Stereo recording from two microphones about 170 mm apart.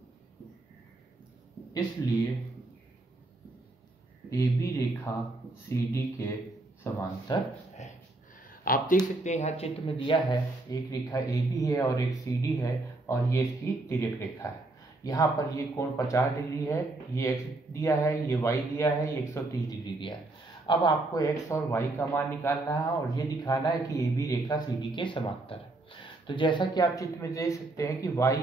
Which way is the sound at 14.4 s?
20° left (ahead or behind).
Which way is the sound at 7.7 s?
45° left (ahead or behind).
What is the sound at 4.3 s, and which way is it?
Speech, 20° left (ahead or behind).